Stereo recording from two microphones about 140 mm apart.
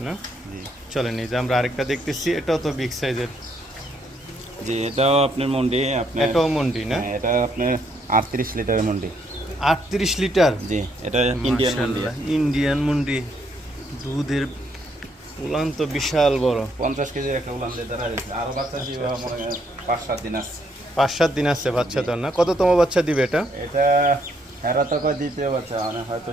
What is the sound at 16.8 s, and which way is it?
Speech, 65° right (ahead or behind).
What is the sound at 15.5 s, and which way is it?
Speech, centre (ahead or behind).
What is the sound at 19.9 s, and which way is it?
Speech, 90° right.